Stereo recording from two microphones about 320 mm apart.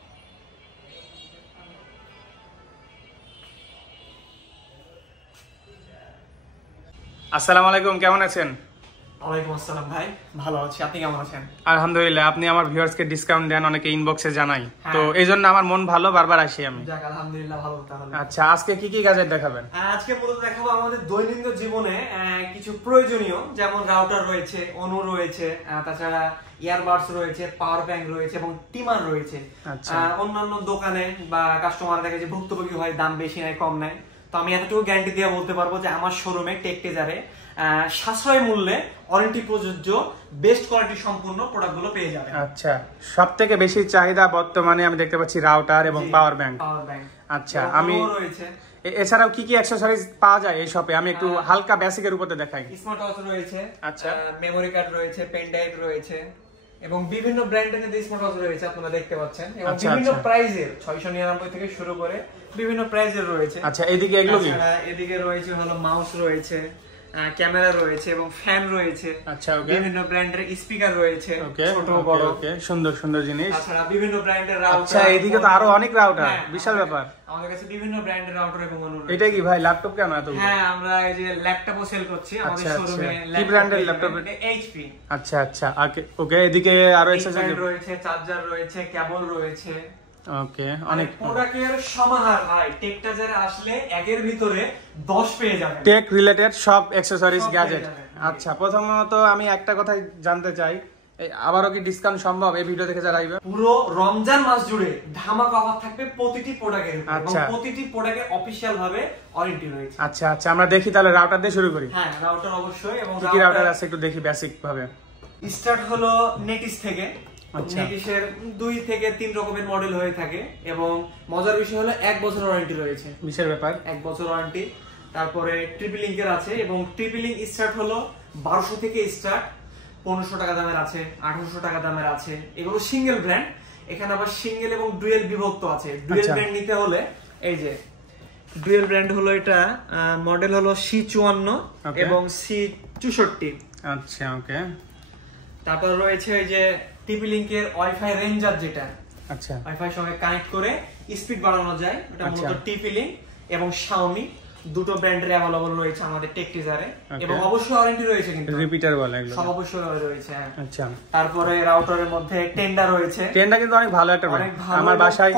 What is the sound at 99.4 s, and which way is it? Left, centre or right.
Speech, centre.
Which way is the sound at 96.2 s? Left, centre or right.
Centre.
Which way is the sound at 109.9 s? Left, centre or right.
Centre.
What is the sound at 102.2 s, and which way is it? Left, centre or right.
Speech, centre.